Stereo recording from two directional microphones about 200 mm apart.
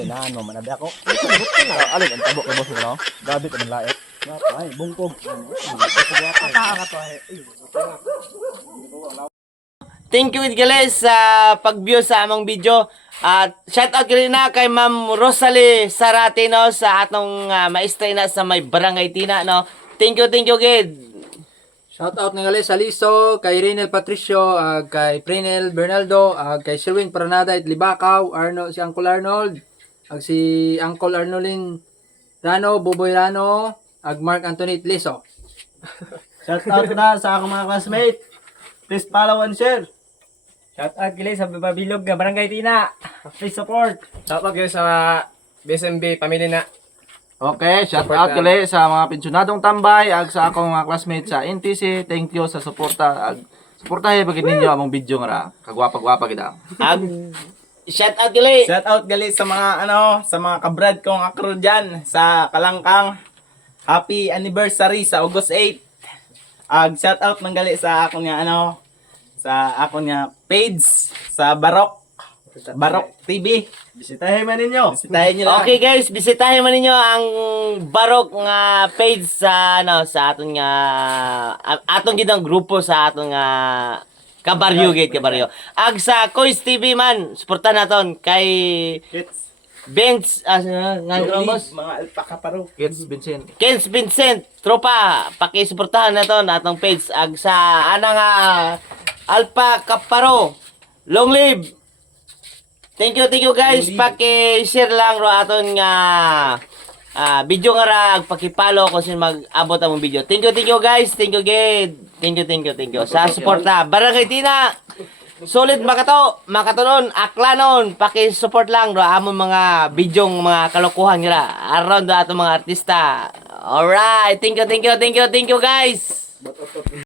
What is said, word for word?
Kailangan mo manabi ako. Alin, ang tabo ka boss mo, no? Gabi ka ng laet. Ay, bungkog. Ata ka to eh. Thank you guys sa pag-view sa among video. At shout out rin na kay Ma'am Rosalie Sarate, no, sa atong uh, maestra na sa may Barangay Tina, no. Thank you, thank you kid. Shout out nga guys sa Liso, kay Renel Patricio, uh, kay Prenel Bernaldo, uh, kay Sherwin Pranada at Libakaw, Arno, si Uncle Arnold, ag si Uncle Arnolin Rano, Buboy Rano, ag Mark Anthony Liso. Shout out na sa akong mga classmate. Please follow and share. Shout out guys sa Babilog nga Barangay Tina. Please support. Shout out guys sa B S M B pamilya na. Okay, shout out guys sa mga pensionadong tambay ag sa akong mga classmates sa N T C. Thank you sa suporta. Ag suportahe pagid ninyo among video nga kagwapa-gwapa kita. Ag shout out gali. Shout out gali sa mga ano, sa mga kabrad kong akro diyan sa Kalangkang. Happy anniversary sa August eighth. Ag shout out man gali sa akong nga ano, sa akong nga page sa Barok Barok T V. Bisitahin man ninyo. Bisitahin niyo lang. Okay guys, bisitahin man ninyo ang Barok nga page sa ano, sa aton nga atong gidang grupo sa aton nga Kabaryo gate Kabaryo. Ag sa Kois T V man, suportahan naton kay Kids Benz as uh, nga gromos mga alpaka paro. Kids Vincent. Kids Vincent, tropa, paki-suportahan naton atong page ag sa ana nga Alpa Kaparo. Long live. Thank you, thank you guys. Paki-share lang ro aton nga uh, video nga ra, paki-follow kung sino mag-abot among video. Thank you, thank you guys. Thank you again. Thank you, thank you, thank you. Sa suporta Barangay Tina. Solid makato, makatunon, aklanon, paki-support lang ro among mga bidyong mga kalokohan nila around ato mga artista. Alright, thank you, thank you, thank you, thank you guys.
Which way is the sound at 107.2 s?
10° right (ahead or behind).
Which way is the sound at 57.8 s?
20° right (ahead or behind).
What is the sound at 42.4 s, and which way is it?
Speech, 10° left (ahead or behind).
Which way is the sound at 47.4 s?
15° right (ahead or behind).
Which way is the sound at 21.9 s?
25° left (ahead or behind).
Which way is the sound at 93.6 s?
5° right (ahead or behind).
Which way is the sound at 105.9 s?
10° right (ahead or behind).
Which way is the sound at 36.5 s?
15° left (ahead or behind).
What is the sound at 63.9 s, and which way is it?
Speech, 20° left (ahead or behind).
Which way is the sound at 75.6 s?
10° right (ahead or behind).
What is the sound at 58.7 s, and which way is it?
Speech, 10° left (ahead or behind).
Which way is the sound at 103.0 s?
10° right (ahead or behind).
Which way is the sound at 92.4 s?
10° left (ahead or behind).